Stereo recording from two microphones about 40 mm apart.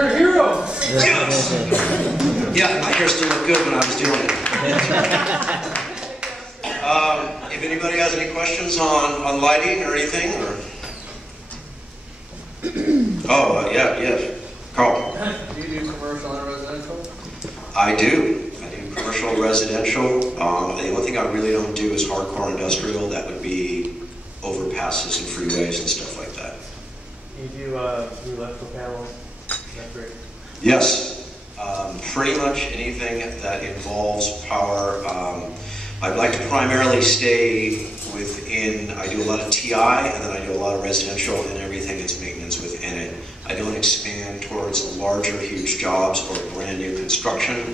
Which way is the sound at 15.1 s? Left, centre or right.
Right.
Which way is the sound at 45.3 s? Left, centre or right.
Centre.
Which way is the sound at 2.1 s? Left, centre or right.
Centre.